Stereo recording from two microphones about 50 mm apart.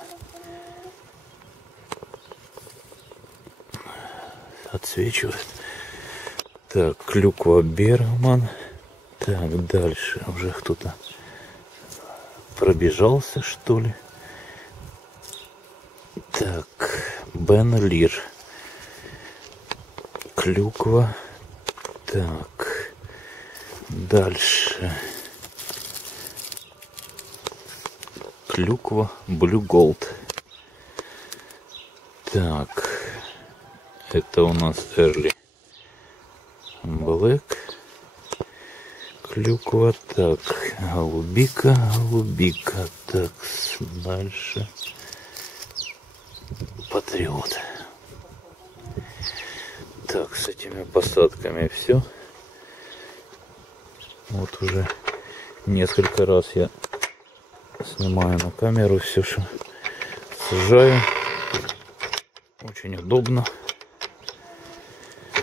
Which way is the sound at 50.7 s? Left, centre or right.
Left.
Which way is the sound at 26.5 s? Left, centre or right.
Left.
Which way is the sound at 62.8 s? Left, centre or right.
Left.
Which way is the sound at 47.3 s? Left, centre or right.
Left.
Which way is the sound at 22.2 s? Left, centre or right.
Left.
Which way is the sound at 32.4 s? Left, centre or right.
Left.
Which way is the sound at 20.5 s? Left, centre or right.
Left.